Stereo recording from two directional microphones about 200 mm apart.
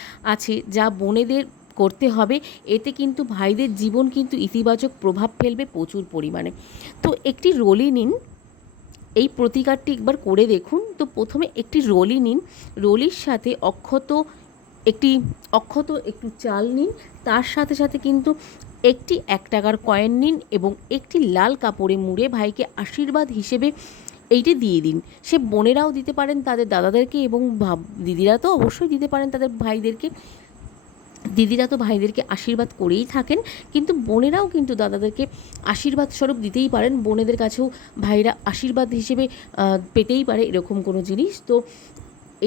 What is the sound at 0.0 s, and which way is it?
A woman's voice, 55° left (ahead or behind).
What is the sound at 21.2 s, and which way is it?
Speech, 45° left (ahead or behind).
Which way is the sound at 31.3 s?
45° left (ahead or behind).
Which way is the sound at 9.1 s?
45° left (ahead or behind).